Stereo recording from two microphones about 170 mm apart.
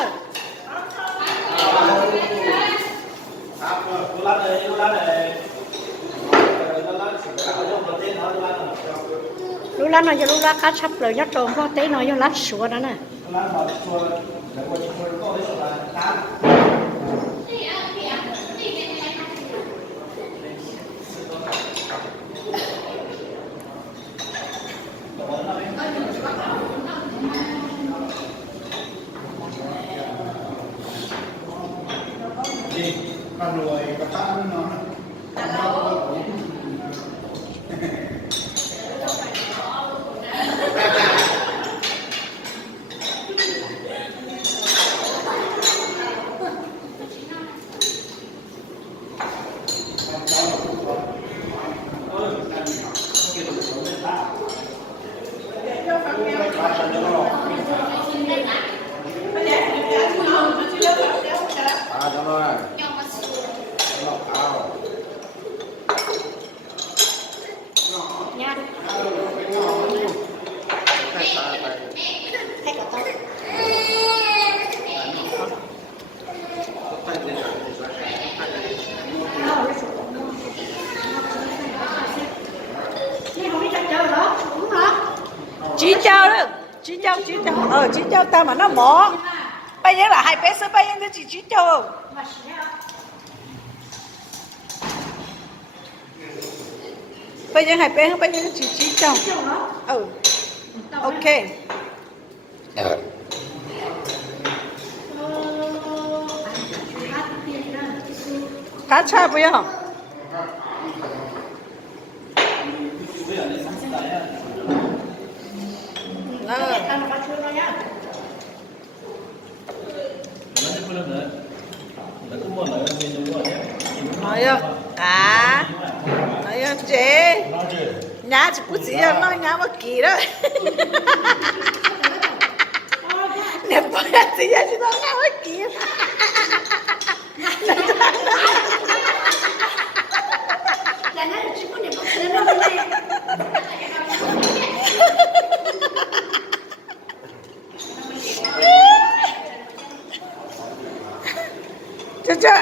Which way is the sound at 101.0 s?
5° left (ahead or behind).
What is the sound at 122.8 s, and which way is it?
A woman's voice, centre (ahead or behind).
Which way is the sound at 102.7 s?
5° left (ahead or behind).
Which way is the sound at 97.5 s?
Centre (ahead or behind).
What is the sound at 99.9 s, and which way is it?
Burping, 10° left (ahead or behind).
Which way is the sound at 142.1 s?
15° left (ahead or behind).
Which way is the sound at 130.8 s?
Centre (ahead or behind).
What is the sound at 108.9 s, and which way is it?
Burping, 10° left (ahead or behind).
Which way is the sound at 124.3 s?
5° left (ahead or behind).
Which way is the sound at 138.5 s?
15° left (ahead or behind).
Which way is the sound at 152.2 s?
10° left (ahead or behind).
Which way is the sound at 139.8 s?
10° left (ahead or behind).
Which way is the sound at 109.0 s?
5° left (ahead or behind).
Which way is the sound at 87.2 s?
10° left (ahead or behind).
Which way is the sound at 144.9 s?
30° left (ahead or behind).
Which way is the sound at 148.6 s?
30° left (ahead or behind).